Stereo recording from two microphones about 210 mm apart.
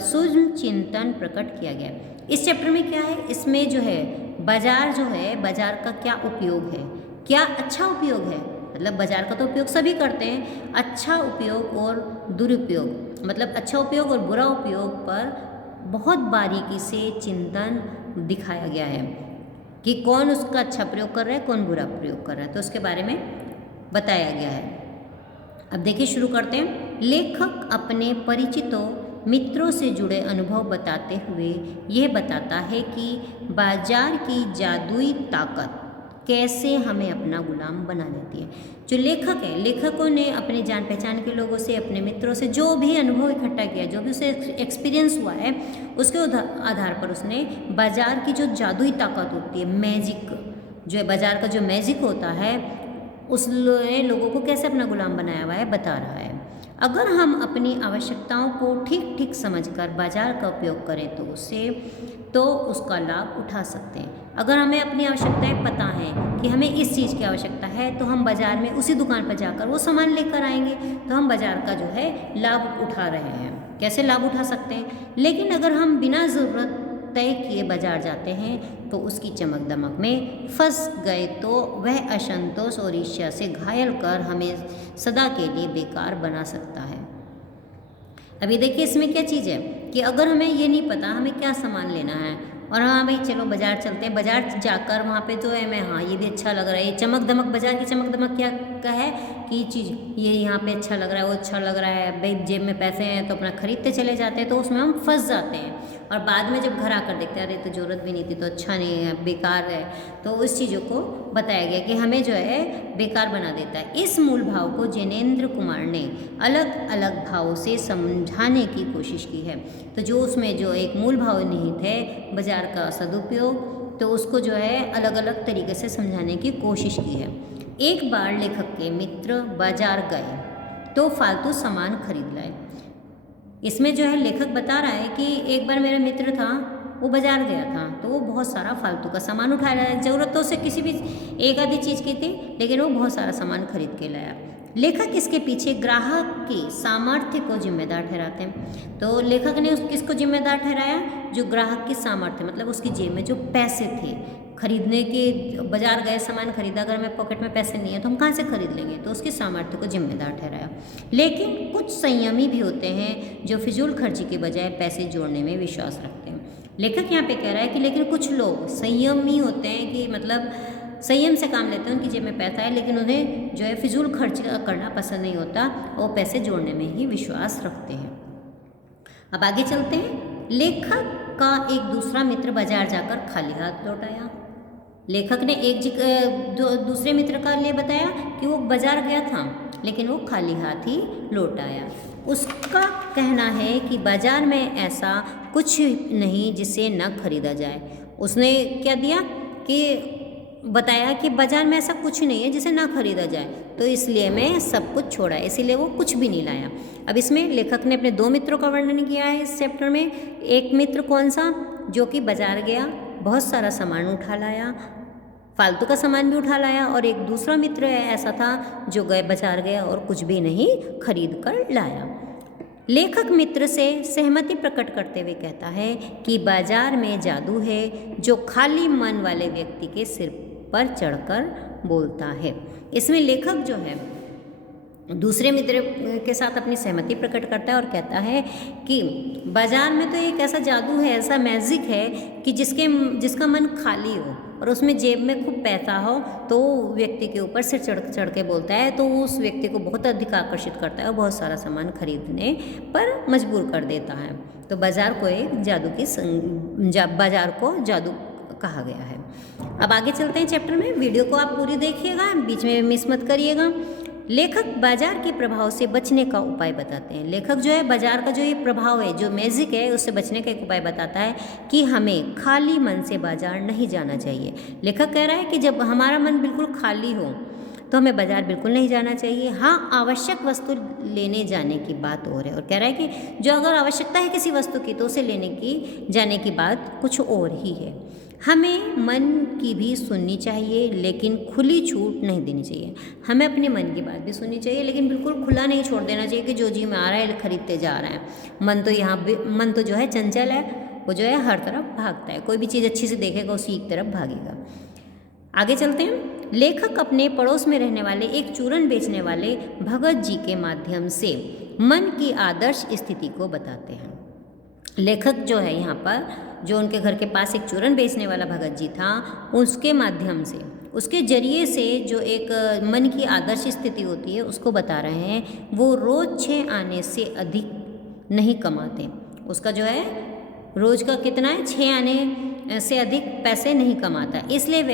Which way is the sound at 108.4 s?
55° left (ahead or behind).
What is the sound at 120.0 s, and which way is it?
A woman's voice, 60° left (ahead or behind).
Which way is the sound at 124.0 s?
60° left (ahead or behind).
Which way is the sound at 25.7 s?
60° left (ahead or behind).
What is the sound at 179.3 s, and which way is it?
A woman's voice, 55° left (ahead or behind).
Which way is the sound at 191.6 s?
55° left (ahead or behind).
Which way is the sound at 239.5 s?
55° left (ahead or behind).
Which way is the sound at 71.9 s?
60° left (ahead or behind).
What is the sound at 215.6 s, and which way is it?
A woman's voice, 55° left (ahead or behind).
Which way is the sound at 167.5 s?
60° left (ahead or behind).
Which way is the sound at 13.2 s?
60° left (ahead or behind).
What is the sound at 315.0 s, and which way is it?
A woman's voice, 60° left (ahead or behind).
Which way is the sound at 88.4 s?
55° left (ahead or behind).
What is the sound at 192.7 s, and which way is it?
A woman's voice, 50° left (ahead or behind).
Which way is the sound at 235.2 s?
55° left (ahead or behind).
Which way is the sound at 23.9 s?
55° left (ahead or behind).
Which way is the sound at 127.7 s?
55° left (ahead or behind).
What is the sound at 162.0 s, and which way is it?
A woman's voice, 55° left (ahead or behind).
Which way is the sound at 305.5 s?
55° left (ahead or behind).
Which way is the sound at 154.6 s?
60° left (ahead or behind).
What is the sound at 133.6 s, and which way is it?
A woman's voice, 60° left (ahead or behind).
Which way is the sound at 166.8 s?
60° left (ahead or behind).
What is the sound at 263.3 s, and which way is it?
A woman's voice, 50° left (ahead or behind).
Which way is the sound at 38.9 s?
60° left (ahead or behind).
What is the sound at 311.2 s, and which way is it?
A woman's voice, 50° left (ahead or behind).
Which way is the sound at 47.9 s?
55° left (ahead or behind).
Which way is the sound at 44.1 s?
60° left (ahead or behind).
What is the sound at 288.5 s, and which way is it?
A woman's voice, 55° left (ahead or behind).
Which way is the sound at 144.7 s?
55° left (ahead or behind).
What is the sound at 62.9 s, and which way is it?
A woman's voice, 60° left (ahead or behind).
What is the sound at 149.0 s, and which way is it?
A woman's voice, 55° left (ahead or behind).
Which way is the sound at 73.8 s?
55° left (ahead or behind).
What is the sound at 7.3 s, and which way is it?
A woman's voice, 60° left (ahead or behind).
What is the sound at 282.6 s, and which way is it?
A woman's voice, 55° left (ahead or behind).